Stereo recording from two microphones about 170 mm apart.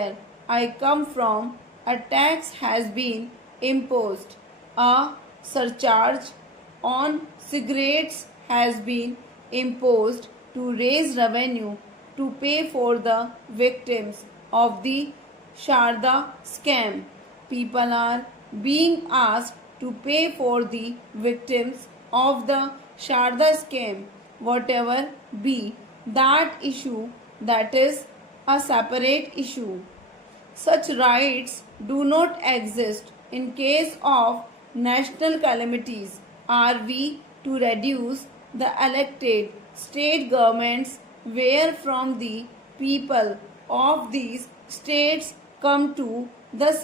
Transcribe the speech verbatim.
where I come from, a tax has been imposed. A surcharge on cigarettes has been imposed to raise revenue to pay for the victims of the Sharda scam. People are being asked to pay for the victims of the Sharda scam, whatever be that issue, that is a separate issue. Such rights do not exist in case of national calamities. Are we to reduce the elected state governments where from the people of these states come to the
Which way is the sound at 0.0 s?
35° right (ahead or behind).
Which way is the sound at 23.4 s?
35° right (ahead or behind).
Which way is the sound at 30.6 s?
35° right (ahead or behind).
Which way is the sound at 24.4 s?
35° right (ahead or behind).